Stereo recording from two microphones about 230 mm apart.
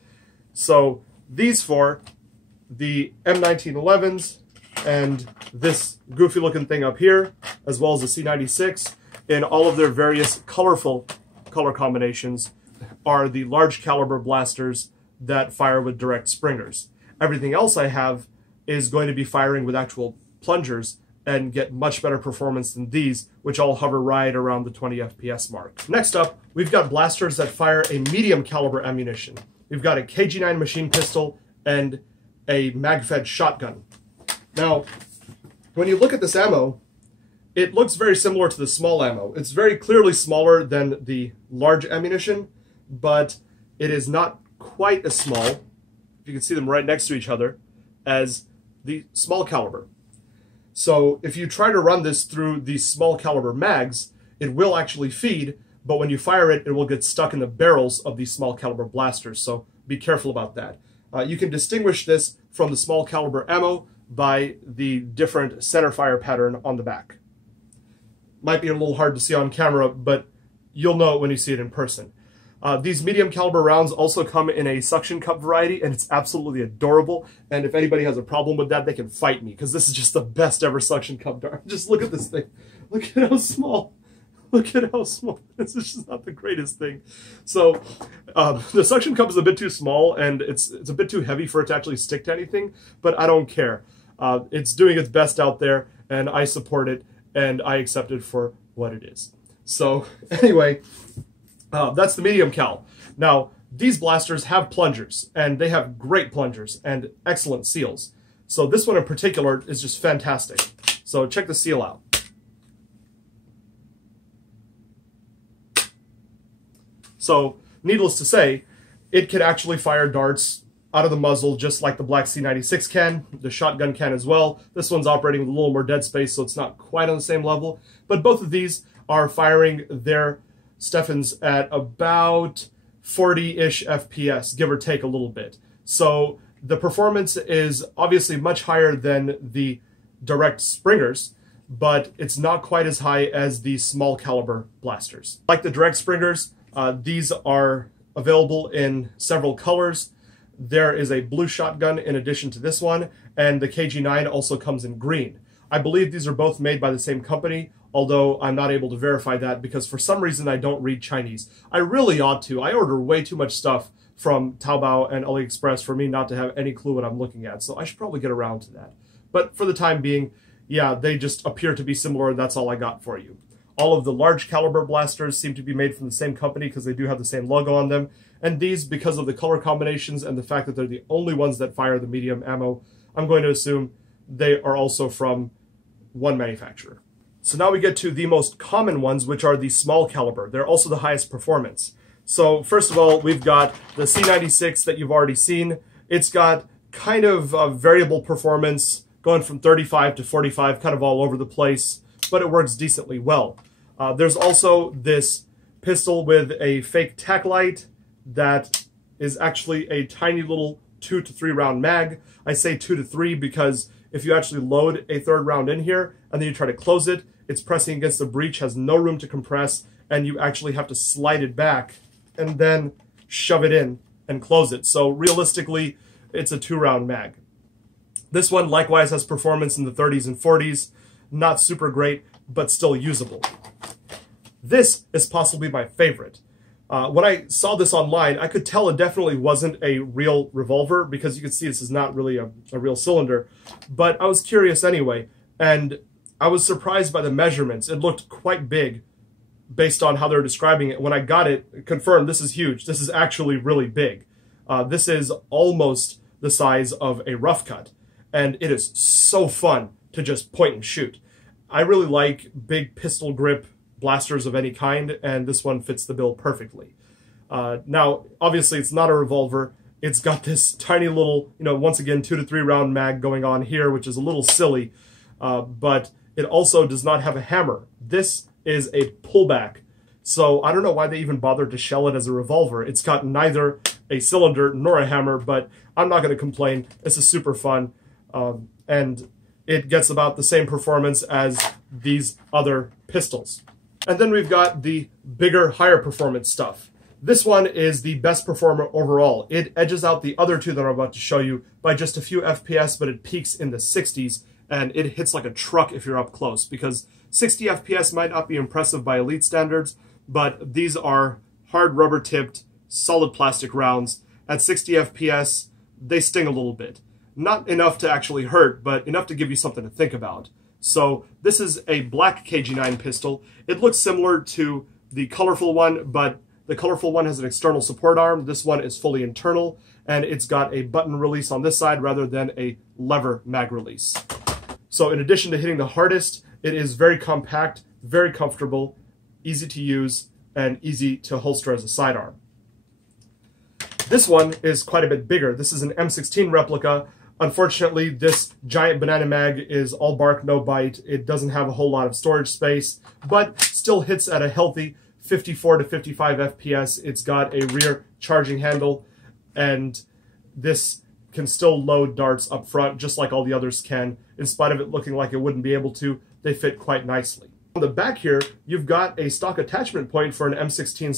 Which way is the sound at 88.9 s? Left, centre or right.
Right.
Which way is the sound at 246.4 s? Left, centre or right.
Centre.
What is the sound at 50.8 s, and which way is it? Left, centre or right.
Speech, centre.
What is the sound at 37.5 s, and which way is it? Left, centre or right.
Speech, centre.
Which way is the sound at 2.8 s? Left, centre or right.
Centre.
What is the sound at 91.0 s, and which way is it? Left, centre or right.
Speech, centre.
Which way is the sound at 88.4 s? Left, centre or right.
Centre.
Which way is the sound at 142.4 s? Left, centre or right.
Centre.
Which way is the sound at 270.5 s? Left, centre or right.
Centre.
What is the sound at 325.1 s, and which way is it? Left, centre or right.
Speech, centre.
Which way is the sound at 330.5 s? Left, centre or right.
Centre.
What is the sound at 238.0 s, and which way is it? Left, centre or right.
Speech, centre.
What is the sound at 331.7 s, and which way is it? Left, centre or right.
Speech, centre.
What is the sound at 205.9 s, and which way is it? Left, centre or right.
Speech, centre.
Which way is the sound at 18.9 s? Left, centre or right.
Centre.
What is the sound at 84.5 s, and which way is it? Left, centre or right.
Speech, centre.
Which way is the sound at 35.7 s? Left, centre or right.
Centre.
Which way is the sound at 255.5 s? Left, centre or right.
Centre.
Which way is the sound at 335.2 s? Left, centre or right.
Centre.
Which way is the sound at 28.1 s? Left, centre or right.
Centre.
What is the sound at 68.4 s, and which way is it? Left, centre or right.
Speech, centre.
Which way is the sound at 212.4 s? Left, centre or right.
Centre.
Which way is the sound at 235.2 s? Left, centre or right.
Centre.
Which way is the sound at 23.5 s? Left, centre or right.
Centre.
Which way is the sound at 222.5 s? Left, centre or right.
Centre.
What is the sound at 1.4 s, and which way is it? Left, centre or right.
Speech, centre.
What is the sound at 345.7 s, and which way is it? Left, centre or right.
Speech, centre.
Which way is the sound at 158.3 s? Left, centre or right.
Centre.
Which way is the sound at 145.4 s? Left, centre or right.
Centre.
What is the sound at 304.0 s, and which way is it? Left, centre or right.
Speech, centre.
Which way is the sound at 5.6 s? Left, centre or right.
Centre.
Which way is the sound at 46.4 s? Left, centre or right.
Centre.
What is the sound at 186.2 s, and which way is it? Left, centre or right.
Speech, centre.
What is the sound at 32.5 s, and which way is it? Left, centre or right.
Speech, centre.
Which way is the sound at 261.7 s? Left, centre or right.
Centre.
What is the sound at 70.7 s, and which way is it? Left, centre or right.
Speech, centre.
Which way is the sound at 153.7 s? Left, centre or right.
Centre.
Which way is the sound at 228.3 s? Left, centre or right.
Centre.